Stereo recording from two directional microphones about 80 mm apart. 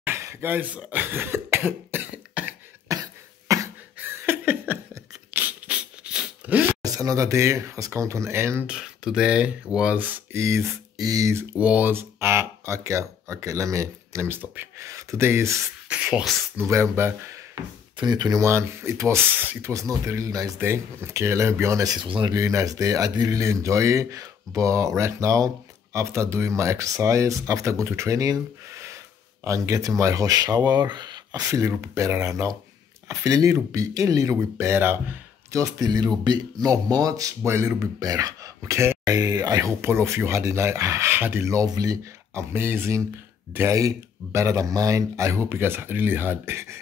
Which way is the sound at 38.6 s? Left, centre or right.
Right.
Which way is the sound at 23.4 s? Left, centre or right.
Right.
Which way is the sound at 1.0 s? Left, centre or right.
Right.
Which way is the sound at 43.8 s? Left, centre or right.
Right.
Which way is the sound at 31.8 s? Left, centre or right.
Right.